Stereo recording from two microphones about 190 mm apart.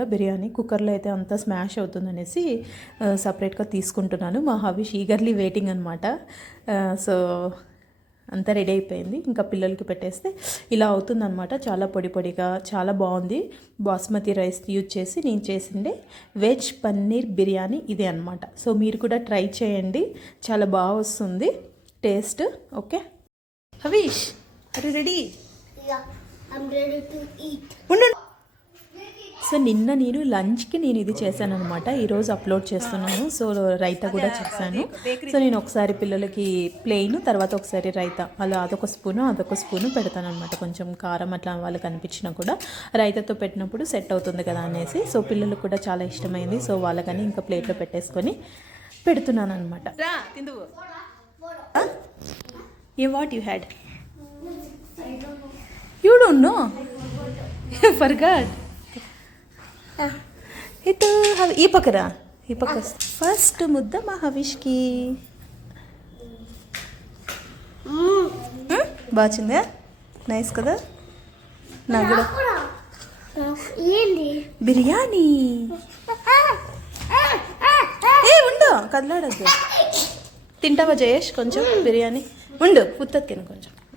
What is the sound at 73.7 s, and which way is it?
A child's voice, 50° left (ahead or behind).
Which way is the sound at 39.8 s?
10° left (ahead or behind).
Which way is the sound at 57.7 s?
5° left (ahead or behind).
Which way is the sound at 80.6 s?
Centre (ahead or behind).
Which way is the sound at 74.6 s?
10° right (ahead or behind).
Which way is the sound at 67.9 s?
10° left (ahead or behind).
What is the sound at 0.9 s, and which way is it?
A woman's voice, 15° left (ahead or behind).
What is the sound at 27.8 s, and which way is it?
Speech, 15° left (ahead or behind).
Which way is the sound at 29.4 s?
Centre (ahead or behind).